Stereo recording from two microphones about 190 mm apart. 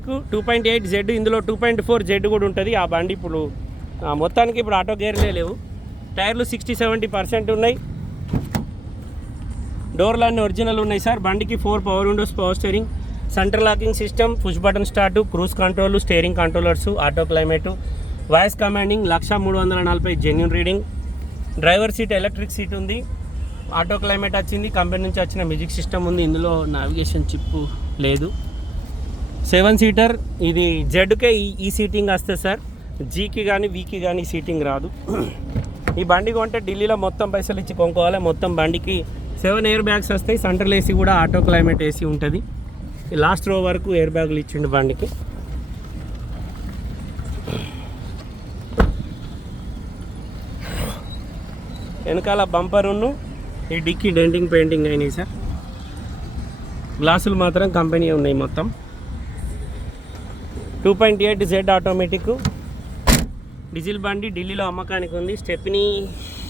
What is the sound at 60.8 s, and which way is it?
Speech, 10° right (ahead or behind).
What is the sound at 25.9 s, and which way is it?
Speech, 15° right (ahead or behind).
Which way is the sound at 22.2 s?
10° left (ahead or behind).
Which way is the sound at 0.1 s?
Centre (ahead or behind).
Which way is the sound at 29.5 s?
30° right (ahead or behind).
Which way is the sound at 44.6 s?
25° right (ahead or behind).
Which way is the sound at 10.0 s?
Centre (ahead or behind).